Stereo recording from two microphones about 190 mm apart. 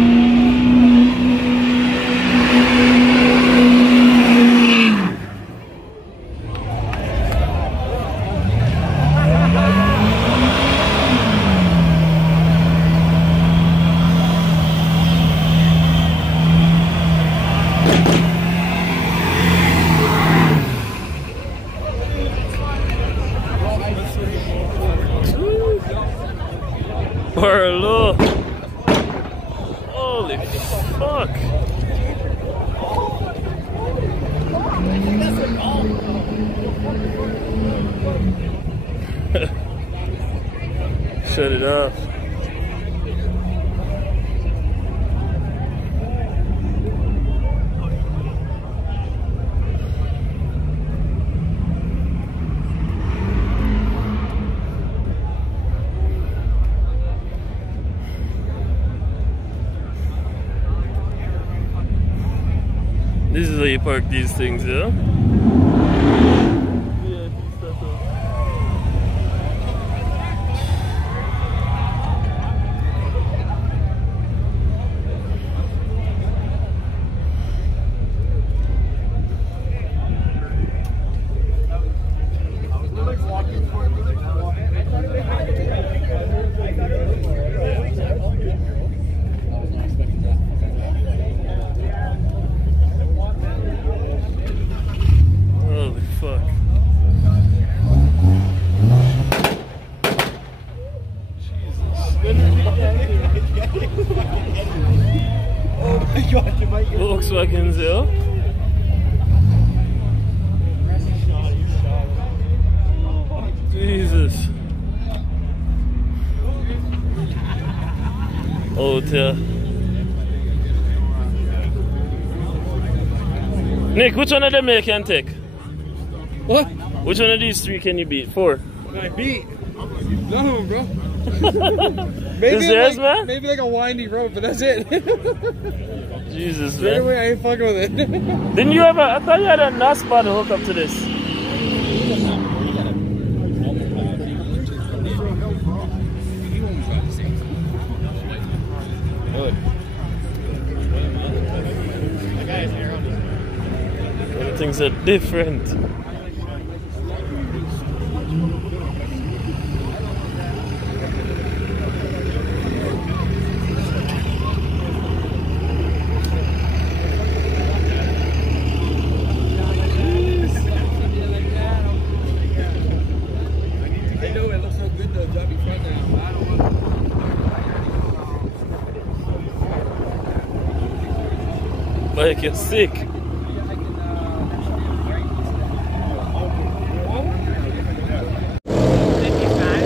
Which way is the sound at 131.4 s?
10° right (ahead or behind).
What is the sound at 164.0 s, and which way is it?
Vehicle, 40° right (ahead or behind).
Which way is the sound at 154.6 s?
Centre (ahead or behind).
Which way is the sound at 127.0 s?
5° left (ahead or behind).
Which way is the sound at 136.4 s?
5° right (ahead or behind).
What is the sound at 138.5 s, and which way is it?
Speech, 10° right (ahead or behind).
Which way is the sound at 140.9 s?
30° right (ahead or behind).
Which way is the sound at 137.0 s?
65° right (ahead or behind).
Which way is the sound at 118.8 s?
Centre (ahead or behind).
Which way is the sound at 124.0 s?
5° right (ahead or behind).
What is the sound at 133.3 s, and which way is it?
Speech, 65° right (ahead or behind).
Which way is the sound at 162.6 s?
70° right (ahead or behind).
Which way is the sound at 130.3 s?
70° right (ahead or behind).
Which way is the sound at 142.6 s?
35° right (ahead or behind).